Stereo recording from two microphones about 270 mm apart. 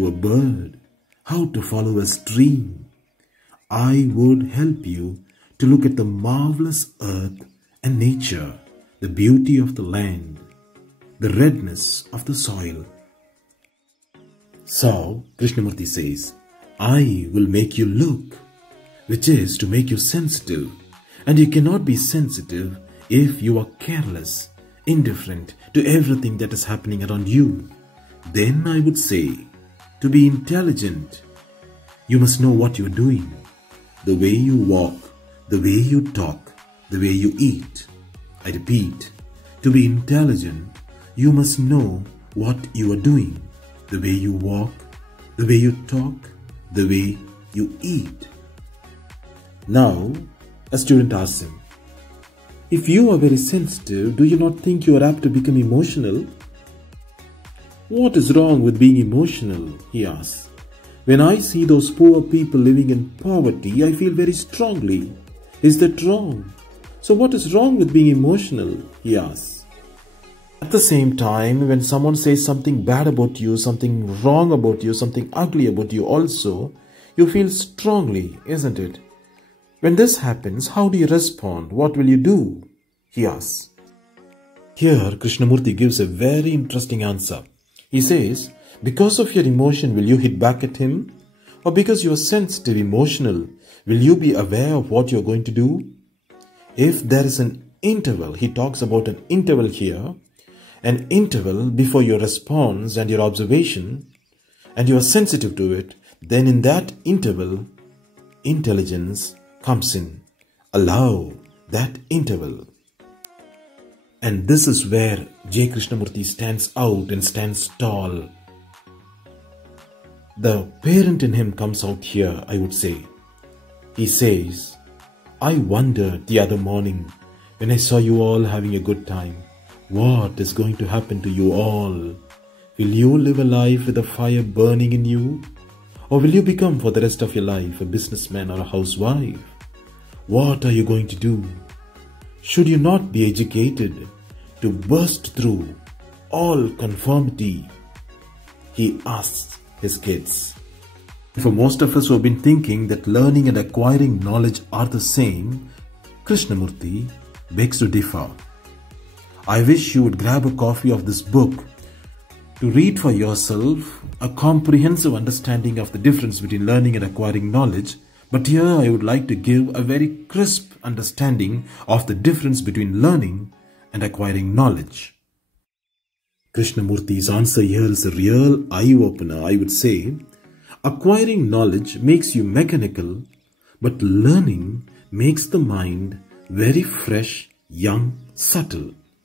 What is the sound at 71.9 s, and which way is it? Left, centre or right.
Speech, centre.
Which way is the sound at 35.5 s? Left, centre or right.
Centre.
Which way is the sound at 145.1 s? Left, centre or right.
Right.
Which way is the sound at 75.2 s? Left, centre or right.
Centre.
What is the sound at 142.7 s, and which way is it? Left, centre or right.
Speech, centre.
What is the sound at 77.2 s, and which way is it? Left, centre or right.
Speech, centre.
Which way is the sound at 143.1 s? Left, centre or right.
Right.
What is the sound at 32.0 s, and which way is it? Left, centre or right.
Speech, centre.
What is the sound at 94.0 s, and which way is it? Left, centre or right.
Speech, centre.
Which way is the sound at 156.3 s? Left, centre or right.
Centre.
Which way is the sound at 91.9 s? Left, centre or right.
Centre.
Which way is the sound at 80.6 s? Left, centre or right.
Centre.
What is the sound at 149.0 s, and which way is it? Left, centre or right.
Speech, centre.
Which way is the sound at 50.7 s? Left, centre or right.
Centre.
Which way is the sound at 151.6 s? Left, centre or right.
Centre.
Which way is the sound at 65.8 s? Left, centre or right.
Centre.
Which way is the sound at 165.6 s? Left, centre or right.
Centre.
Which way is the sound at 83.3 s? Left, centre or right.
Centre.